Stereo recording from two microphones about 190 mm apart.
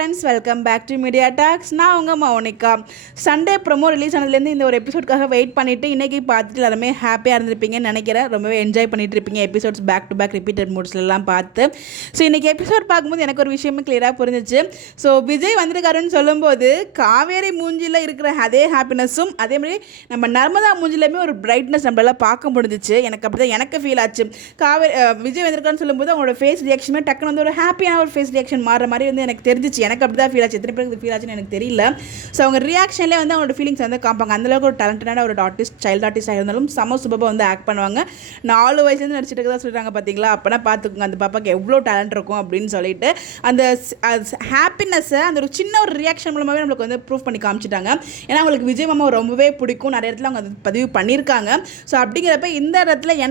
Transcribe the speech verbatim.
Friends, welcome back to media tax. நான் உங்கள் Mounika. Sunday promo release ஆனதுலேருந்து இந்த ஒரு எபிசோடுக்காக வெயிட் பண்ணிவிட்டு இன்றைக்கி பார்த்துட்டு எல்லாருமே ஹாப்பியாக இருந்திருப்பீங்கன்னு நினைக்கிறேன். ரொம்பவே என்ஜாய் பண்ணிட்டு இருப்பீங்க episodes back to back repeated மூட்ஸ்லாம் பார்த்து. ஸோ இன்றைக்கி எபிசோட் பார்க்கும்போது எனக்கு ஒரு விஷயமே கிளியராக புரிஞ்சிச்சு. ஸோ விஜய் வந்திருக்காருன்னு சொல்லும்போது காவேரி மூஞ்சியில் இருக்கிற அதே ஹாப்பினஸும் அதே மாதிரி நம்ம நர்மதா மூஞ்சிலையுமே ஒரு பிரைட்னஸ் நம்மளால் பார்க்க முடிஞ்சிச்சு. எனக்கு அப்படி தான் எனக்கு ஃபீல் ஆச்சு. காவேரி விஜய் வந்திருக்காருன்னு சொல்லும்போது அவங்களோட ஃபேஸ் ரியாக்ஷனுமே டக்குன்னு வந்து ஒரு ஹாப்பியான ஒரு ஃபேஸ் ரியாக்ஷன் மாறுற மாதிரி வந்து எனக்கு தெரிஞ்சிச்சு. எனக்கு அப்படி தான் ஃபீல் ஆச்சு. எத்தனை பேருக்கு ஃபீல் ஆச்சுன்னு எனக்கு தெரியல. ஸோ அவங்க ரியாக்ஷன்லேயே வந்து அவங்களோட ஃபீலிங்ஸ் வந்து காப்பாங்க. அந்தளவுக்கு ஒரு டேலண்டடான ஒரு ஆர்டிஸ்ட், சைல்டு ஆர்டிஸ்டாக இருந்தாலும் சம சுபமாக வந்து ஆக்ட் பண்ணுவாங்க. நாலு வயசுலேருந்து நடிச்சிட்டு தான் சொல்கிறாங்க பார்த்தீங்களா. அப்போனா பார்த்துக்கோங்க அந்த பாப்பாக்கு எவ்வளோ டேலண்ட் இருக்கும் அப்படின்னு சொல்லிட்டு அந்த ஹாப்பினஸ்ஸை அந்த ஒரு சின்ன ஒரு ரியாக்ஷன் மூலமாகவே நம்மளுக்கு வந்து ப்ரூவ் பண்ணி காமிச்சிட்டாங்க. ஏன்னா அவங்களுக்கு விஜய் மாமா ரொம்பவே பிடிக்கும். நிறைய இடத்துல அவங்க பதிவு பண்ணியிருக்காங்க. ஸோ அப்படிங்கிறப்ப இந்த இடத்துல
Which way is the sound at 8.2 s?
50° right (ahead or behind).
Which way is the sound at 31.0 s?
45° right (ahead or behind).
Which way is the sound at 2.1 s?
50° right (ahead or behind).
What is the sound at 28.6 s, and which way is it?
Speech, 50° right (ahead or behind).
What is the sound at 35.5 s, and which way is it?
A woman's voice, 50° right (ahead or behind).